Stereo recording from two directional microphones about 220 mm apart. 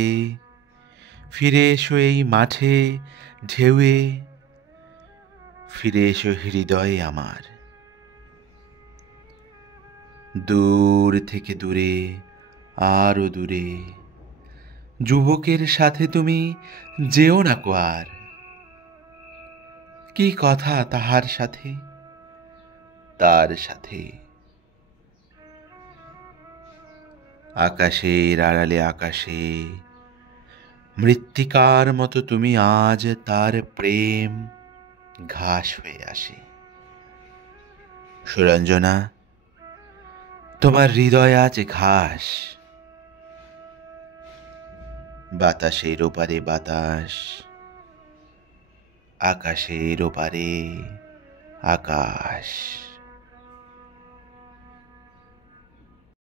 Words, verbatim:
ফিরে এসো এই মাঠে ঢেউয়ে, ফিরে এসো হৃদয়ে আমার। দূর থেকে দূরে আরো দূরে, যুবকের সাথে তুমি যেও না কো আর। কি কথা তাহার সাথে, তার সাথে। আকাশের আড়ালে আকাশে, মৃত্তিকার মতো তুমি আজ তার প্রেম ঘাস হয়ে আসে। সুরঞ্জনা, তোমার হৃদয় আজ ঘাস। বাতাসের ওপারে বাতাস, আকাশের ওপারে আকাশ।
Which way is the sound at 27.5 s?
45° right (ahead or behind).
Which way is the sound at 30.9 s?
50° right (ahead or behind).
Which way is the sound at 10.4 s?
50° right (ahead or behind).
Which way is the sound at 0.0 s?
50° right (ahead or behind).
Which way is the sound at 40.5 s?
50° right (ahead or behind).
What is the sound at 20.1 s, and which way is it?
Speech, 45° right (ahead or behind).